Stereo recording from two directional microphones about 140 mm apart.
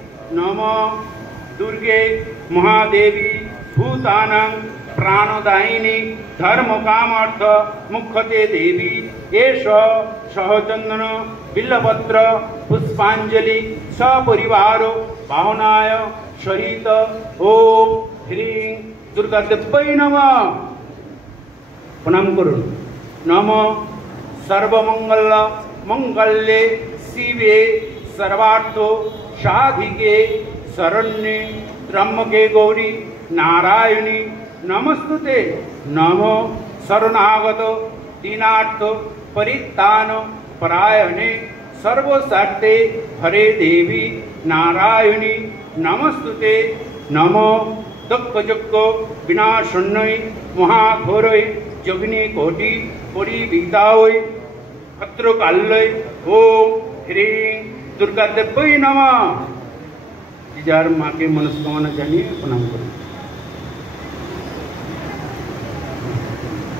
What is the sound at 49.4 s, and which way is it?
A man's voice, 10° right (ahead or behind).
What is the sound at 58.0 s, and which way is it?
A man's voice, 15° right (ahead or behind).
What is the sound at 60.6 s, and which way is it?
A man's voice, 15° right (ahead or behind).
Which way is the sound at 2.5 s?
10° right (ahead or behind).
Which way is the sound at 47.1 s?
10° right (ahead or behind).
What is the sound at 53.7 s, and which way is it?
A man's voice, 15° right (ahead or behind).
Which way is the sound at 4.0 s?
10° right (ahead or behind).